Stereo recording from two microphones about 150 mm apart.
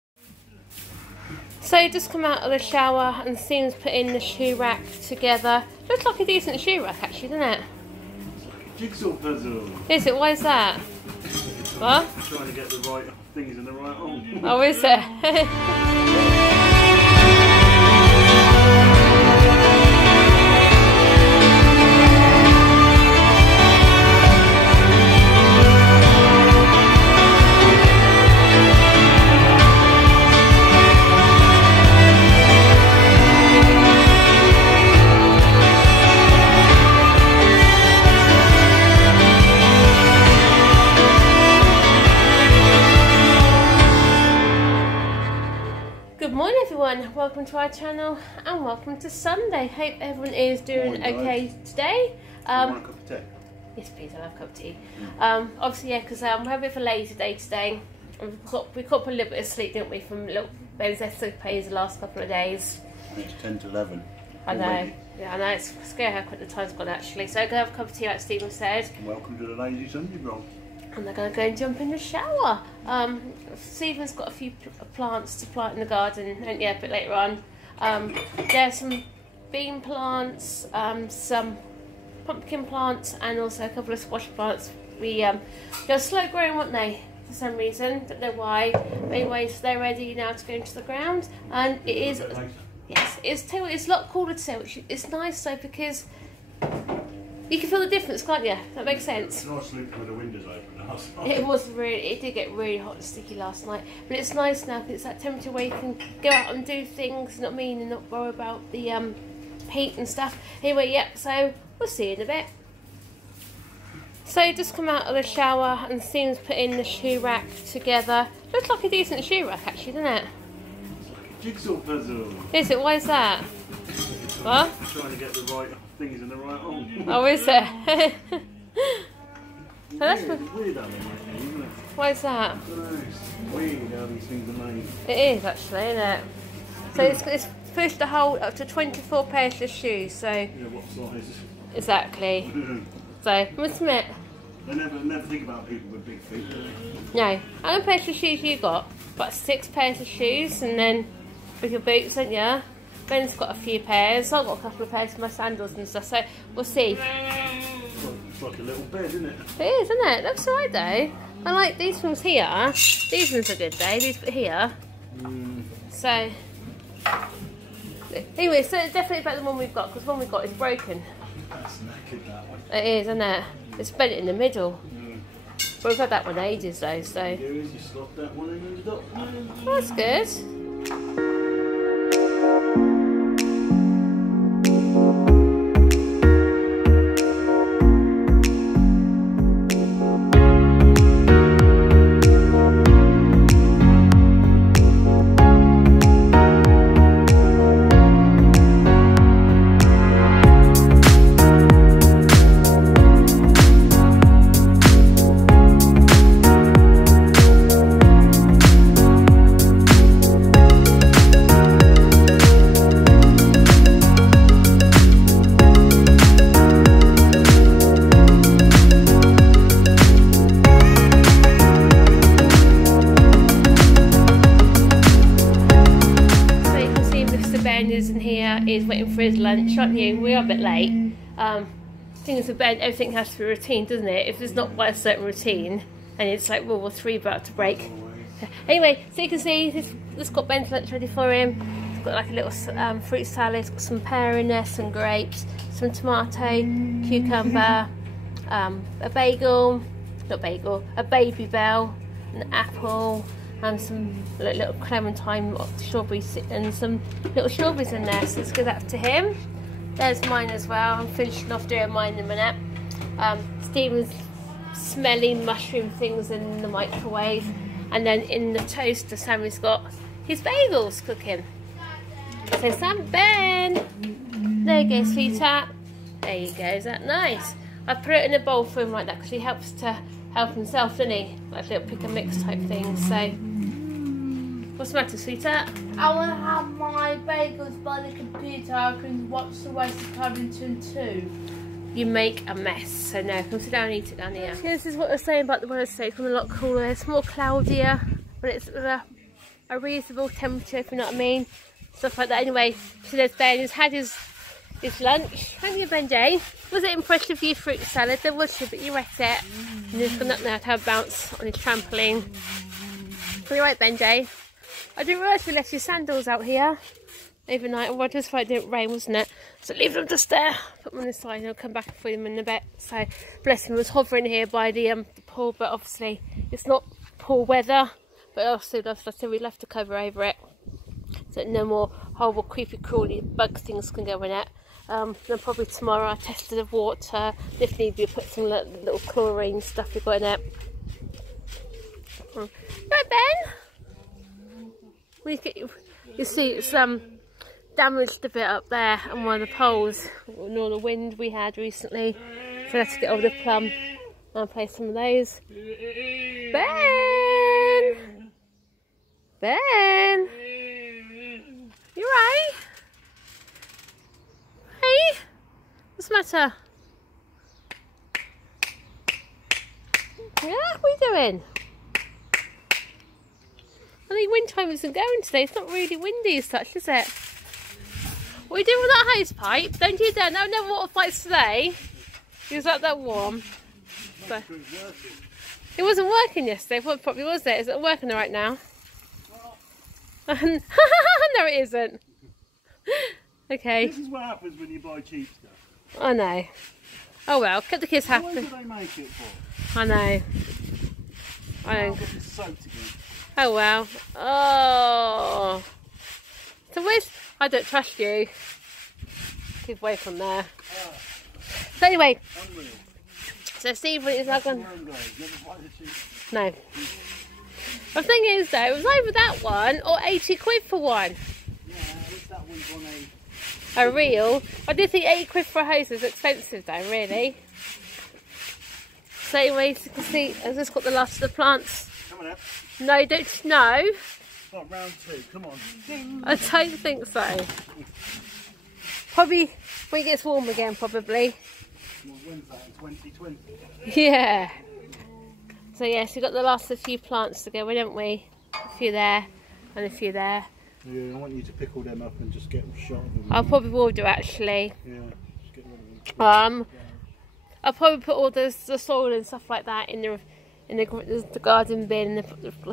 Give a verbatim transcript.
So just come out of the shower and Sim's putting the shoe rack together. Looks like a decent shoe rack actually, doesn't it? Jigsaw puzzle. Is it? Why is that? What? Trying to get the right things in the right hole. Oh, is it? Welcome to our channel and welcome to Sunday. Hope everyone is doing Morning, okay guys. today. Um, you want a cup of tea? Yes please, I'll have a cup of tea. Mm. Um, obviously yeah, because um, we're having a bit of a lazy day today. We got, we got a little bit of sleep, didn't we, from little Ben's escapades the last couple of days. It's ten to eleven. I know, already. yeah I know, it's scary how quick the time's gone actually. So I'm going to have a cup of tea like Stephen said. Welcome to the Lazy Sunday vlog. And they're going to go and jump in the shower. Um, Stephen's got a few plants to plant in the garden, and yeah, a bit later on. Um, there's some bean plants, um, some pumpkin plants, and also a couple of squash plants. We um, they're slow growing, weren't they? For some reason, don't know why. But anyway, so they're ready now to go into the ground, and it is yes, it's too, it's a lot cooler today, which is nice though because you can feel the difference, can't you? That makes sense. It's nice sleeping with the windows open last night. It was really, it did get really hot and sticky last night. But it's nice now because it's that temperature where you can go out and do things, you know what I mean, and not worry about the um, heat and stuff. Anyway, yep, so we'll see you in a bit. So just come out of the shower and Sim's putting the shoe rack together. Looks like a decent shoe rack actually, doesn't it? Jigsaw puzzle. Is it? Why is that? What? Trying to get the right things in the right hole. Oh, is it? So that's weird, it's weird, isn't it? Why is that? I don't know, it's weird how these things are made. It is actually, isn't it? So it's, it's supposed to hold up to twenty-four pairs of shoes. So yeah, what size? Exactly. So I must admit, they never never think about people with big feet, do they? No. How many pairs of shoes you got? About six pairs of shoes, and then with your boots, don't you? Ben's got a few pairs. I've got a couple of pairs of my sandals and stuff, so we'll see. It's like a little bed, isn't it? It is, isn't it? Looks alright though. I like these ones here. These ones are good though, these here. Mm. So, anyway, so it's definitely better than the one we've got, because the one we've got is broken. That's knackered, that one. It is, isn't it? It's bent in the middle. Mm. But we've had that one ages though, so. What you do is you slot that one in the dot. Oh, that's good. Is waiting for his lunch, aren't you? We are a bit late. Um, things with Ben, everything has to be routine, doesn't it? If it's not by a certain routine, and it's like, well, we're three about to break. Anyway, so you can see this, this got Ben's lunch ready for him. It's got like a little um, fruit salad. It's got some pear in there, some grapes, some tomato, cucumber, um, a bagel, not bagel, a Baby Bell, an apple, and some little clementine strawberries, and some little strawberries in there. So let's give that to him. There's mine as well. I'm finishing off doing mine in a minute. Um, Stephen's smelling mushroom things in the microwave, and then in the toaster Sammy's got his bagels cooking. So Sam, Ben, there you go, sweetheart. There you go, is that nice? I put it in a bowl for him like that because he helps to help himself, doesn't he? Like little pick and mix type thing. So what's the matter, sweetheart? I want to have my bagels by the computer. I can watch the rest of Paddington two. You make a mess, so no, come sit down and eat it down here. So this is what I was saying about the weather today. It's a lot cooler, it's more cloudier, but it's a, a reasonable temperature, if you know what I mean. Stuff like that. Anyway, so there's Ben, who's had his, his lunch. Thank you, Benji. Was it impressive for your fruit salad? There was, but you ate it. And he's gone up there to have a bounce on his trampoline. Are you right, Benji? I didn't realise we left your sandals out here overnight. Well, just right, it didn't rain, wasn't it? So leave them just there, put them on the side, and I'll come back and feed them in a bit. So bless him, was hovering here by the, um, the pool, but obviously it's not pool weather, but also that's so we left the cover over it so no more horrible creepy crawly bug things can go in it. Um, then probably tomorrow I tested the water, if need be put some little, little chlorine stuff we've got in it. Right, Ben? We get you, you see it's um damaged a bit up there on one of the poles and all the wind we had recently, so let's get over the plum and play some of those. Ben! Ben! You right? Hey? What's the matter? Yeah, what are you doing? I think wind time isn't going today. It's not really windy as such, is it? What are you doing with that hose pipe? Don't you dare. No, no water fights today. Is that that warm? But it wasn't working yesterday. What probably was it? Is it working right now? No, it isn't. Okay. This is what happens when you buy cheap stuff. I know. Oh well, keep the kids happy. What do they make it for? I know. I know. Oh well. Oh. So where's... I don't trust you. Keep away from there. Oh. So anyway. Unreal. So Steve is like on... No. The thing is though, it was either that one or eighty quid for one. Yeah, at least that one's on a... A reel. I do think eighty quid for a hose is expensive though, really. So anyway, as you can see, I've just got the last of the plants. Come on up. No, don't, no. Not round two, come on. I don't think so. Probably when it gets warm again, probably. When's that, in twenty twenty? Yeah. So yes, we've got the last of a few plants to go in, haven't we? A few there and a few there. Yeah, I want you to pick all them up and just get them shot of them. I probably will do actually. Yeah, just get rid of them. Um, I'll probably put all the, the soil and stuff like that in the in the, the garden bin and the, the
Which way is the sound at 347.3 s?
20° right (ahead or behind).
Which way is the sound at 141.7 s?
5° right (ahead or behind).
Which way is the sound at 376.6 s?
15° right (ahead or behind).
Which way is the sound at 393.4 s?
Centre (ahead or behind).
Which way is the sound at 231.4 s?
Centre (ahead or behind).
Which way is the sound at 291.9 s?
Centre (ahead or behind).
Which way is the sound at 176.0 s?
Centre (ahead or behind).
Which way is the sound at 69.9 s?
5° right (ahead or behind).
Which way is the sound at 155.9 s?
5° right (ahead or behind).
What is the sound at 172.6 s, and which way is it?
Speech, centre (ahead or behind).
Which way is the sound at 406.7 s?
5° right (ahead or behind).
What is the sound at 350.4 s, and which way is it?
Speech, 40° right (ahead or behind).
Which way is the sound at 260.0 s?
Centre (ahead or behind).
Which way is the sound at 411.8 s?
5° right (ahead or behind).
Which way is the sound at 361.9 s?
10° right (ahead or behind).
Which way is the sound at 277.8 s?
5° left (ahead or behind).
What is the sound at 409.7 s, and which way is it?
Speech, centre (ahead or behind).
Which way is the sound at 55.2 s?
5° left (ahead or behind).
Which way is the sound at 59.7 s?
15° left (ahead or behind).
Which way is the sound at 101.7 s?
10° left (ahead or behind).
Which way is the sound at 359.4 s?
10° right (ahead or behind).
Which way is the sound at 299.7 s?
10° right (ahead or behind).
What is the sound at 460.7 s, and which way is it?
A woman's voice, 10° right (ahead or behind).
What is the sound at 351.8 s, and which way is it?
Speech, 25° right (ahead or behind).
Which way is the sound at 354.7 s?
15° left (ahead or behind).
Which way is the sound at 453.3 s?
5° right (ahead or behind).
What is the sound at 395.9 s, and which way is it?
Speech, centre (ahead or behind).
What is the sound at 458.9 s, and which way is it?
A woman's voice, 15° left (ahead or behind).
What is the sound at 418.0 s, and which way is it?
Speech, 10° right (ahead or behind).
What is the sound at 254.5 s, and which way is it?
A woman's voice, 10° left (ahead or behind).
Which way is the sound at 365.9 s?
Centre (ahead or behind).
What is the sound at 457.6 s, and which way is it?
A woman's voice, centre (ahead or behind).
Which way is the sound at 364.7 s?
5° left (ahead or behind).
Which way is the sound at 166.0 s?
Centre (ahead or behind).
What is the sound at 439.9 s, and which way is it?
Speech, 20° right (ahead or behind).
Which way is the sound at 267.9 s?
Centre (ahead or behind).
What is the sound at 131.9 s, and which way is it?
A woman's voice, centre (ahead or behind).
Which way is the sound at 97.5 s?
Centre (ahead or behind).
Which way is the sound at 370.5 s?
15° left (ahead or behind).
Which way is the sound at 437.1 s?
10° right (ahead or behind).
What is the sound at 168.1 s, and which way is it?
Speech, centre (ahead or behind).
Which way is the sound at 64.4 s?
15° left (ahead or behind).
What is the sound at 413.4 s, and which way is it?
Speech, 5° right (ahead or behind).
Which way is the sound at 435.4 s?
5° right (ahead or behind).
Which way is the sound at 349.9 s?
20° right (ahead or behind).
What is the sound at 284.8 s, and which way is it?
A woman's voice, centre (ahead or behind).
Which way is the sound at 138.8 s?
5° left (ahead or behind).